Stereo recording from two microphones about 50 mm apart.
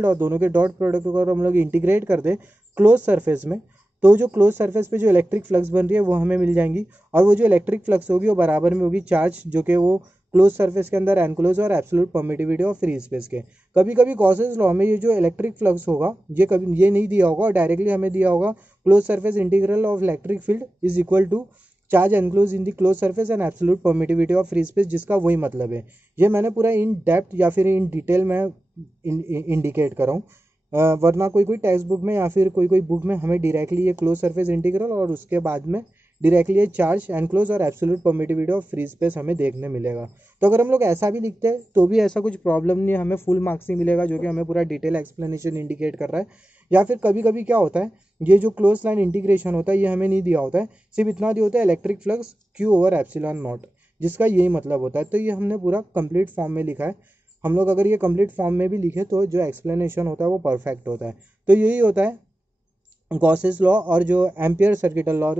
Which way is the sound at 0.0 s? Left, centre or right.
Right.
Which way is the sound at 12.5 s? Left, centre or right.
Right.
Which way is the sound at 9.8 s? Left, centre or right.
Right.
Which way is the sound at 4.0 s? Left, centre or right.
Right.